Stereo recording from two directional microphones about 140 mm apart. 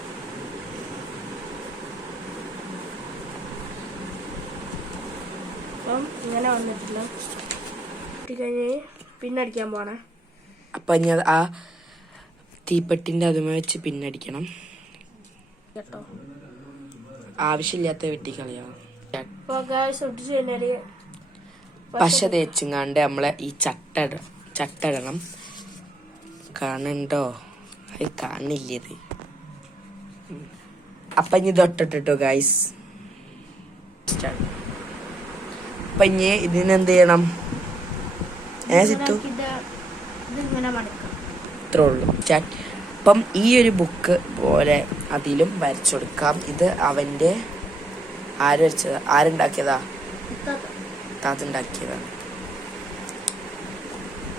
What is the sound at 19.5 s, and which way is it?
A woman's voice, 25° right (ahead or behind).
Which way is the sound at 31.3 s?
5° right (ahead or behind).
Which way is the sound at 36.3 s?
Centre (ahead or behind).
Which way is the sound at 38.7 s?
5° right (ahead or behind).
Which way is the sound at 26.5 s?
Centre (ahead or behind).